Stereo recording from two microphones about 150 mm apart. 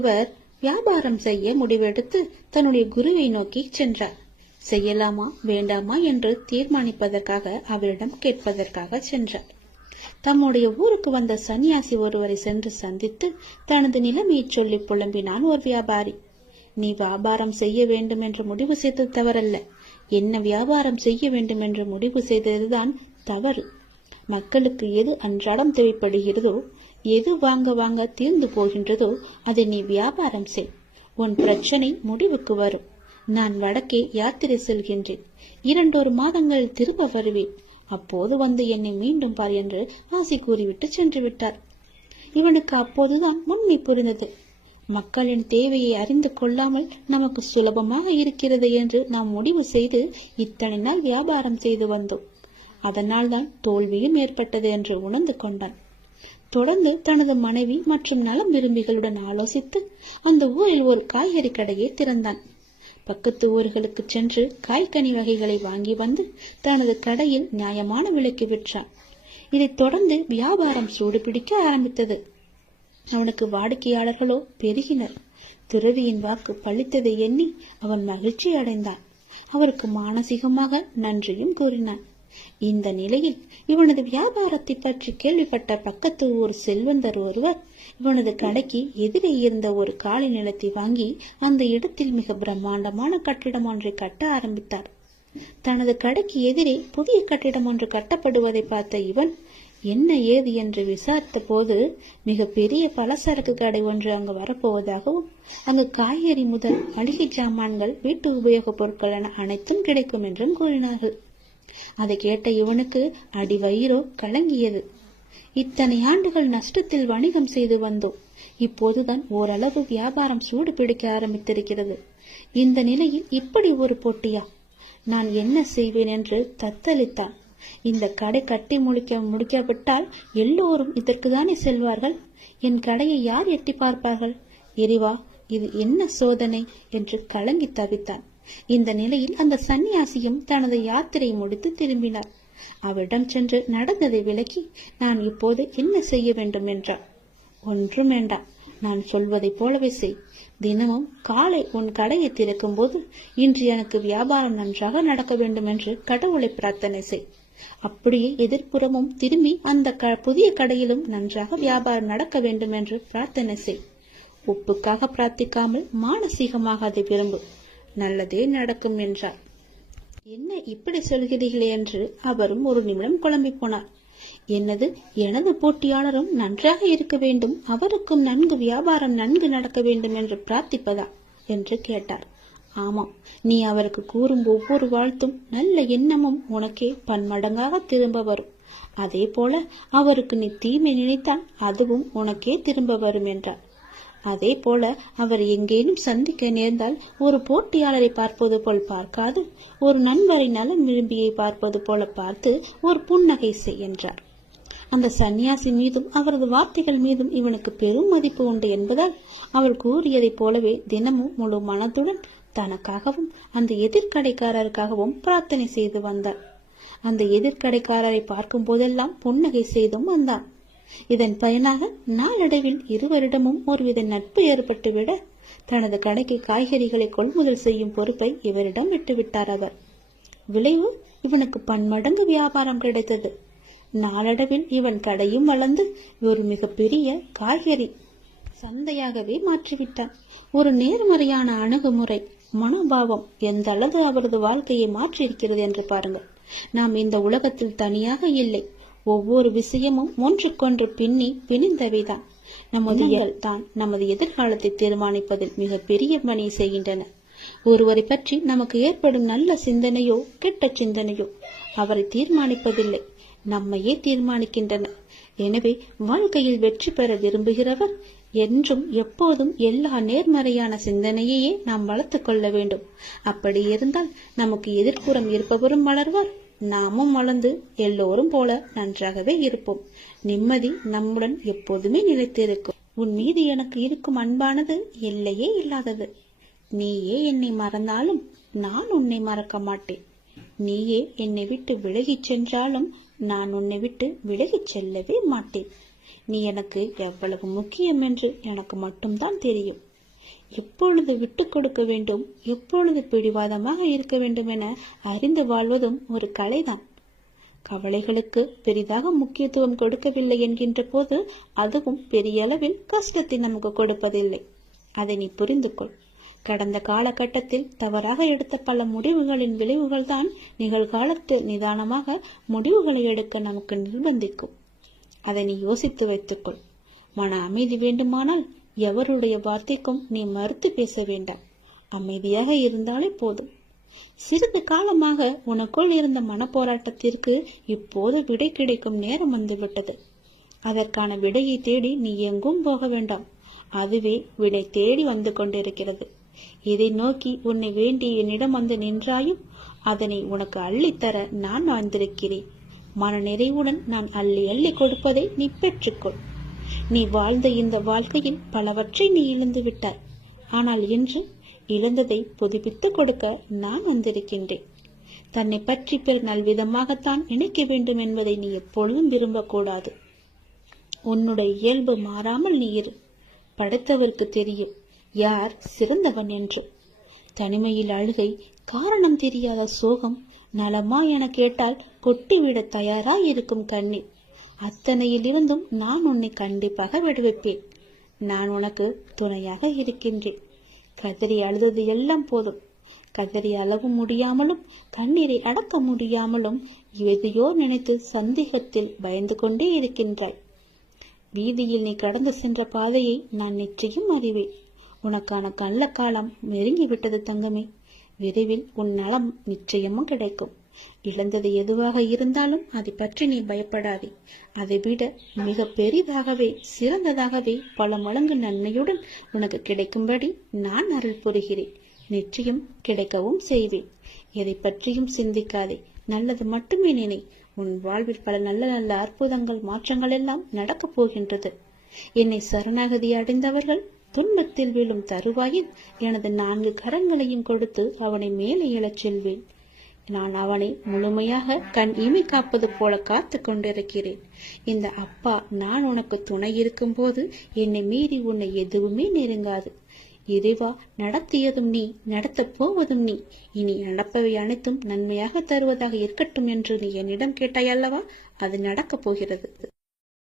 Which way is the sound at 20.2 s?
50° right (ahead or behind).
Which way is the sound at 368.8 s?
45° right (ahead or behind).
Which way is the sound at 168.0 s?
65° right (ahead or behind).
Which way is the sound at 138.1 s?
55° right (ahead or behind).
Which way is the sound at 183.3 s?
55° right (ahead or behind).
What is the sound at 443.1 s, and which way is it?
A woman's voice, 70° right (ahead or behind).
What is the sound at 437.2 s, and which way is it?
Speech, 50° right (ahead or behind).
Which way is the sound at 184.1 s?
50° right (ahead or behind).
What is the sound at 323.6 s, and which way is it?
A woman's voice, 60° right (ahead or behind).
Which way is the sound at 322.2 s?
45° right (ahead or behind).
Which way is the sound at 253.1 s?
50° right (ahead or behind).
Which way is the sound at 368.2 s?
55° right (ahead or behind).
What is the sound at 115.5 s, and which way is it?
Speech, 60° right (ahead or behind).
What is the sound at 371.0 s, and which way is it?
A woman's voice, 40° right (ahead or behind).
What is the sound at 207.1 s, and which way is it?
Speech, 50° right (ahead or behind).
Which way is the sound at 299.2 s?
50° right (ahead or behind).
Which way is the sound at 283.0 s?
45° right (ahead or behind).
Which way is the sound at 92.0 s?
55° right (ahead or behind).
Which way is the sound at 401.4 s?
45° right (ahead or behind).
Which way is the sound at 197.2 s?
50° right (ahead or behind).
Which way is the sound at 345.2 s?
50° right (ahead or behind).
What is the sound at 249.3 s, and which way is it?
Speech, 50° right (ahead or behind).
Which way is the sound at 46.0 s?
60° right (ahead or behind).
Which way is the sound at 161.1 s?
60° right (ahead or behind).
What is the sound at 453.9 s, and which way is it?
A woman's voice, 60° right (ahead or behind).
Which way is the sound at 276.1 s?
60° right (ahead or behind).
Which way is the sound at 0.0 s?
65° right (ahead or behind).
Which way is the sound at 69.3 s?
55° right (ahead or behind).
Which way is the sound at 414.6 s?
60° right (ahead or behind).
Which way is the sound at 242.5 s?
45° right (ahead or behind).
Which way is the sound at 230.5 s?
55° right (ahead or behind).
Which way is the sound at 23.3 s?
50° right (ahead or behind).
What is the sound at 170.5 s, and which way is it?
Speech, 60° right (ahead or behind).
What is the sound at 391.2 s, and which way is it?
Speech, 50° right (ahead or behind).